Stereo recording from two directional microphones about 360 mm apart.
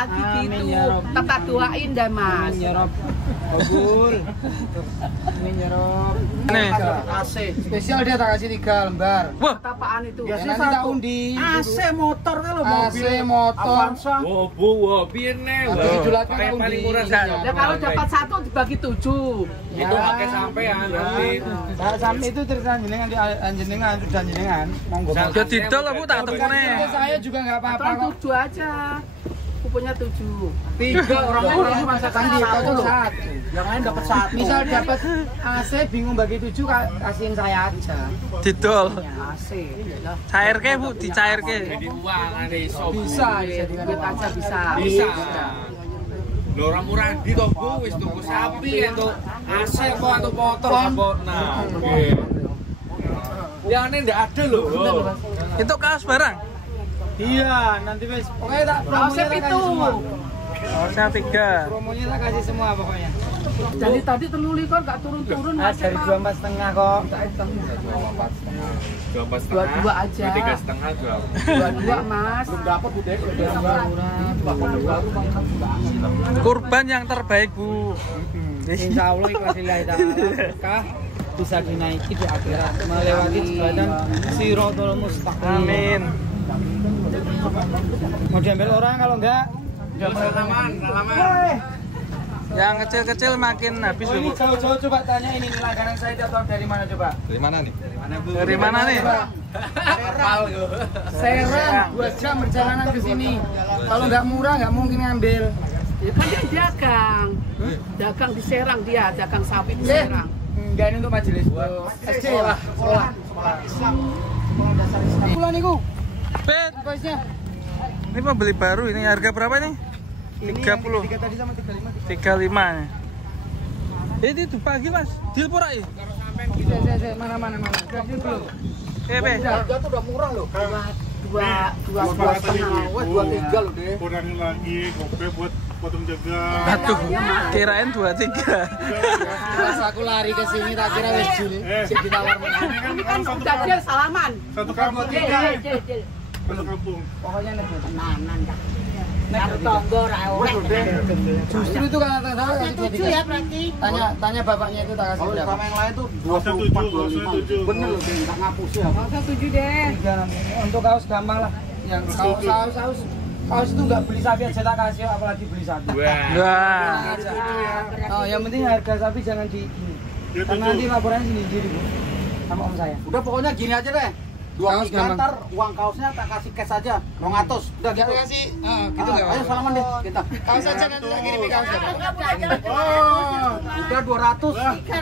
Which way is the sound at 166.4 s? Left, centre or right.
Centre.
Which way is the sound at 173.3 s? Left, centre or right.
Centre.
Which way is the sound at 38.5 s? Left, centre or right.
Centre.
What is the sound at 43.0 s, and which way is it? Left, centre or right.
Speech, centre.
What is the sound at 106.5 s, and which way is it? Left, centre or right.
Speech, right.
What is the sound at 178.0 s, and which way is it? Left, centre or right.
A man's voice, centre.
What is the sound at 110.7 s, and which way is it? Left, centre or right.
A man's voice, centre.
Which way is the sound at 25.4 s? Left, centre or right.
Centre.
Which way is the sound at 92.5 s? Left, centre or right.
Centre.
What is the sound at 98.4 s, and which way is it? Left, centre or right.
A man's voice, centre.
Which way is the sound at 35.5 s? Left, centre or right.
Centre.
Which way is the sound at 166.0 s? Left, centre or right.
Right.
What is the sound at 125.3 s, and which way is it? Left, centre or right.
Speech, centre.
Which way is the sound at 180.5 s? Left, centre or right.
Centre.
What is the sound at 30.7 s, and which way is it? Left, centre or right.
Speech, centre.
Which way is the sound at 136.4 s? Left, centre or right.
Centre.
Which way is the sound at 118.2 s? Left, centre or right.
Centre.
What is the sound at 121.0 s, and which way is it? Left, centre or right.
Speech, right.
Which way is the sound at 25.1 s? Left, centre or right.
Right.